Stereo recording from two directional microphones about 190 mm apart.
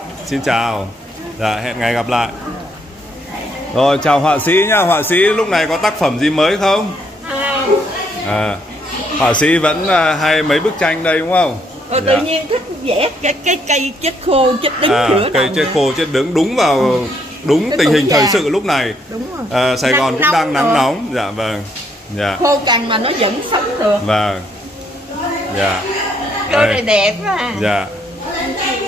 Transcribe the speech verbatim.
Xin chào. Dạ, hẹn ngày gặp lại. Rồi, chào họa sĩ nhá. Họa sĩ lúc này có tác phẩm gì mới không? À, họa sĩ vẫn hay mấy bức tranh đây đúng không? Ờ, tự dạ. nhiên thích vẽ cái cái cây chết khô chết đứng. À, cây chết khô chết đứng đúng vào ừ. đúng cái tình hình thời sự lúc này. Đúng rồi. À, Sài Gòn cũng đang nắng rồi. nóng. Dạ vâng. Dạ. Khô cằn mà nó vẫn sống được. Vâng. Dạ. Cái này đẹp quá. Dạ.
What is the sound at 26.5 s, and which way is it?
Speech, 5° right (ahead or behind).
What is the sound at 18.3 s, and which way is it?
Speech, centre (ahead or behind).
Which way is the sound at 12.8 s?
30° right (ahead or behind).